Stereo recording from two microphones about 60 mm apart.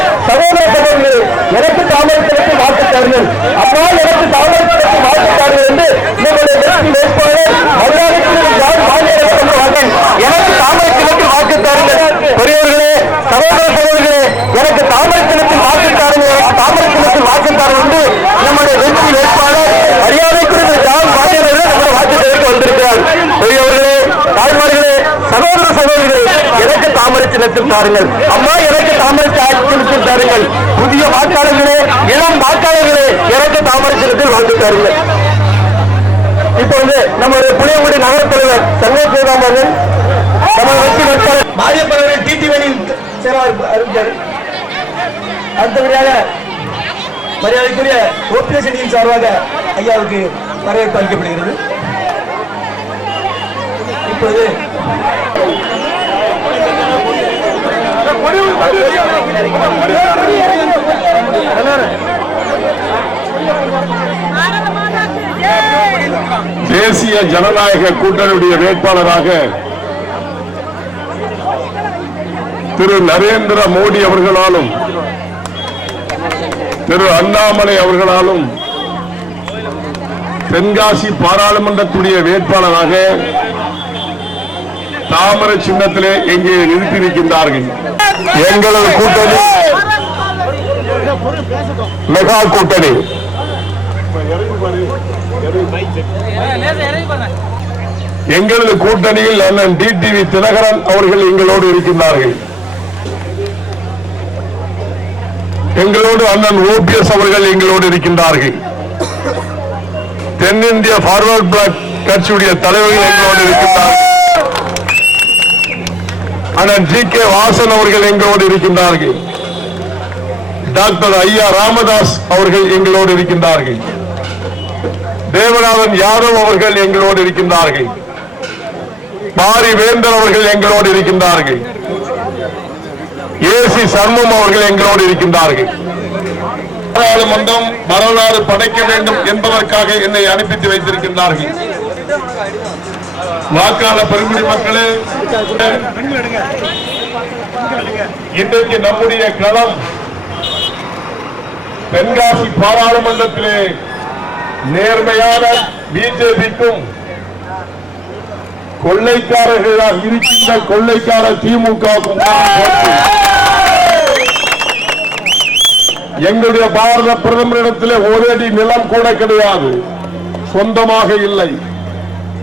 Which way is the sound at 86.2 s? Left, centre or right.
Right.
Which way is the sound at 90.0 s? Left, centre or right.
Centre.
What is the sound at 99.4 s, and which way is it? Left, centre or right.
Speech, right.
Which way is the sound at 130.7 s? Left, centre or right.
Right.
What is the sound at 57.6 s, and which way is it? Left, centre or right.
Speech, right.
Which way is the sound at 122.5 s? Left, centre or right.
Right.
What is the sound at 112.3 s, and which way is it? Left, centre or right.
A man's voice, right.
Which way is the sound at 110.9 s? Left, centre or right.
Right.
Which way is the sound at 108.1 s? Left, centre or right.
Right.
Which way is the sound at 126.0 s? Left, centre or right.
Right.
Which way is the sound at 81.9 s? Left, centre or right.
Right.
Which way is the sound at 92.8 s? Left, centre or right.
Right.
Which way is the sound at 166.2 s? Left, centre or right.
Right.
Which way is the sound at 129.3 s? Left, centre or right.
Right.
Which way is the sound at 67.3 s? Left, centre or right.
Right.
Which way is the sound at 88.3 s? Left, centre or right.
Right.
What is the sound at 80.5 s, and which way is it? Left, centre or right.
A man's voice, right.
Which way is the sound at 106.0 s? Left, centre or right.
Right.